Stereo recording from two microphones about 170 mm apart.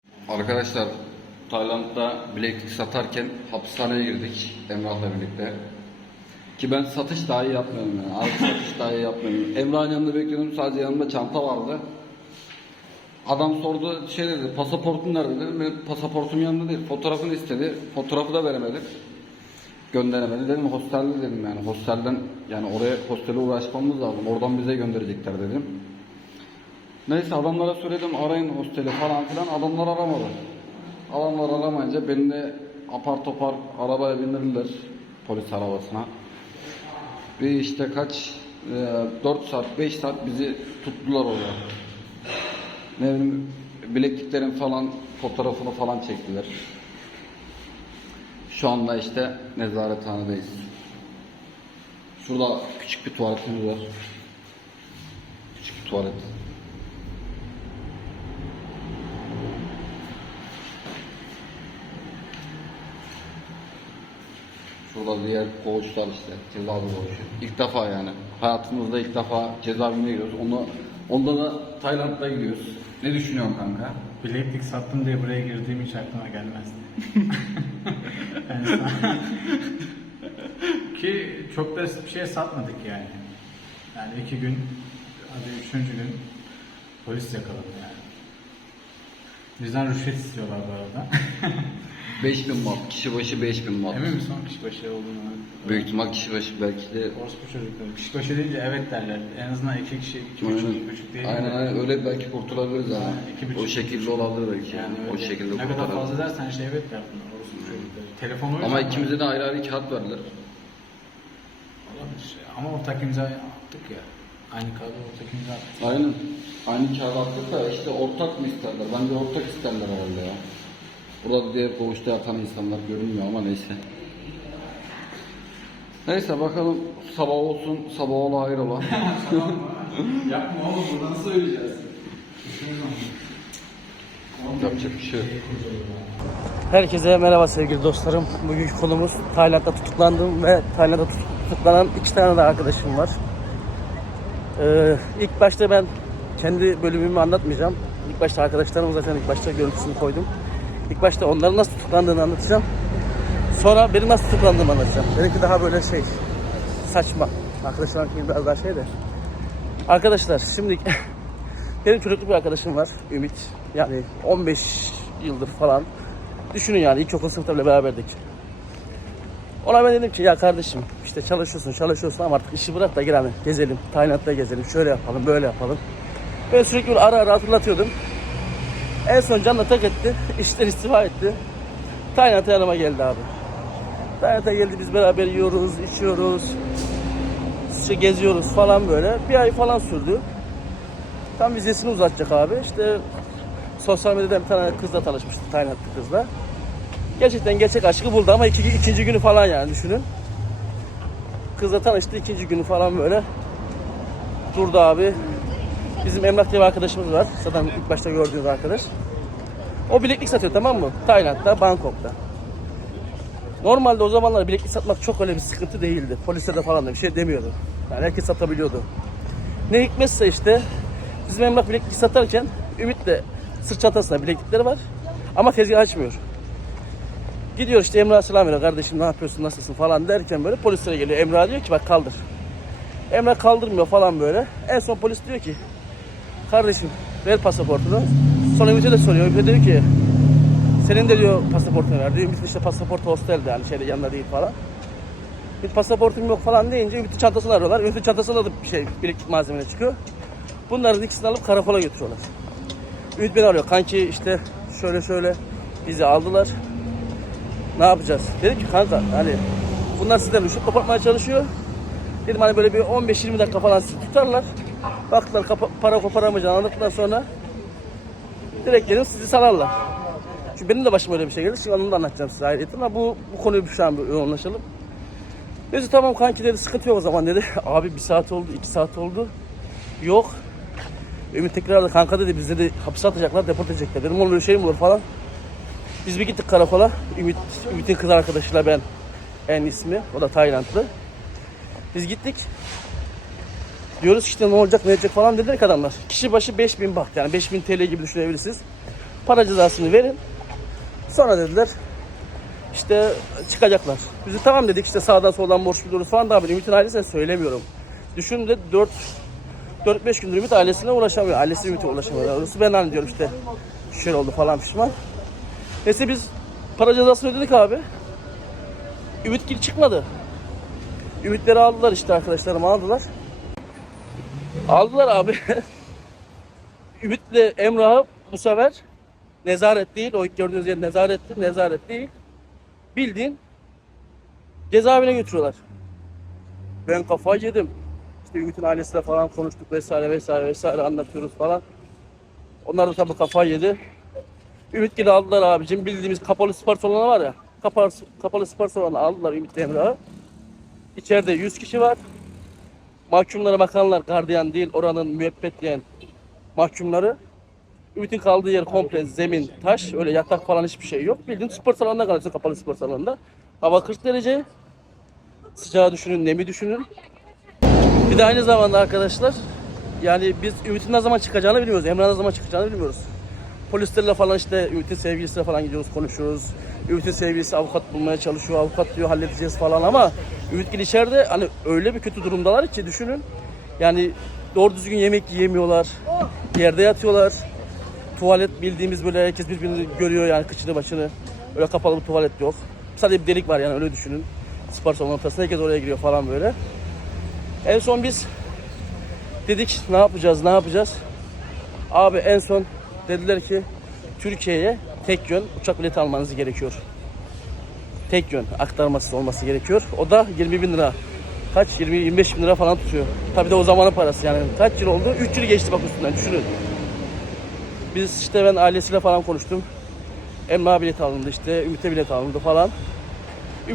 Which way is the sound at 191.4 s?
15° left (ahead or behind).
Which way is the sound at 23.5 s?
5° right (ahead or behind).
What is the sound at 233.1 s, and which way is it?
Speech, 10° left (ahead or behind).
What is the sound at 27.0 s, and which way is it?
A man's voice, centre (ahead or behind).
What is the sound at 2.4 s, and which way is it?
A man's voice, 5° right (ahead or behind).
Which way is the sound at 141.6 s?
10° left (ahead or behind).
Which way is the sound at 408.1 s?
10° left (ahead or behind).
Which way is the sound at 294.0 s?
10° left (ahead or behind).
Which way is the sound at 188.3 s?
10° left (ahead or behind).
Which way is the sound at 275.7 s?
10° left (ahead or behind).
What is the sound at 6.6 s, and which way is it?
A man's voice, 5° right (ahead or behind).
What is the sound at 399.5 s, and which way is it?
Speech, 10° left (ahead or behind).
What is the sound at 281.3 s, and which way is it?
Speech, 15° left (ahead or behind).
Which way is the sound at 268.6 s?
15° left (ahead or behind).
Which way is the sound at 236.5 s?
10° left (ahead or behind).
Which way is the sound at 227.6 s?
10° left (ahead or behind).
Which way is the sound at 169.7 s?
10° left (ahead or behind).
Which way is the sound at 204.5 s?
10° left (ahead or behind).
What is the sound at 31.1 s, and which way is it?
A man's voice, 5° right (ahead or behind).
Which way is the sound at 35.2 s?
5° right (ahead or behind).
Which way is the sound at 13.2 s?
5° right (ahead or behind).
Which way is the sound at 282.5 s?
10° left (ahead or behind).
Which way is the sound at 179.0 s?
15° left (ahead or behind).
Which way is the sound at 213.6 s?
10° left (ahead or behind).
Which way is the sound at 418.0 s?
10° left (ahead or behind).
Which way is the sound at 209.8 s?
10° left (ahead or behind).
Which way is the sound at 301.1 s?
15° left (ahead or behind).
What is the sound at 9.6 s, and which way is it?
A man's voice, centre (ahead or behind).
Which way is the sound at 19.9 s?
10° right (ahead or behind).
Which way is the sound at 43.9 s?
Centre (ahead or behind).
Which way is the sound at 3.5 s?
15° right (ahead or behind).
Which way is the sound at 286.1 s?
10° left (ahead or behind).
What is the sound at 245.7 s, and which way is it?
Speech, 10° left (ahead or behind).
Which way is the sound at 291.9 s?
10° left (ahead or behind).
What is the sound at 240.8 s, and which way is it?
Speech, 10° left (ahead or behind).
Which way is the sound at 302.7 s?
10° left (ahead or behind).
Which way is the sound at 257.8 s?
10° left (ahead or behind).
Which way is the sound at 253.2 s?
10° left (ahead or behind).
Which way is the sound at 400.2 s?
5° left (ahead or behind).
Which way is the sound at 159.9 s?
10° left (ahead or behind).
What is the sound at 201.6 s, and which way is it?
Speech, 10° left (ahead or behind).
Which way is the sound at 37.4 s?
Centre (ahead or behind).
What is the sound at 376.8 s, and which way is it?
Speech, 10° left (ahead or behind).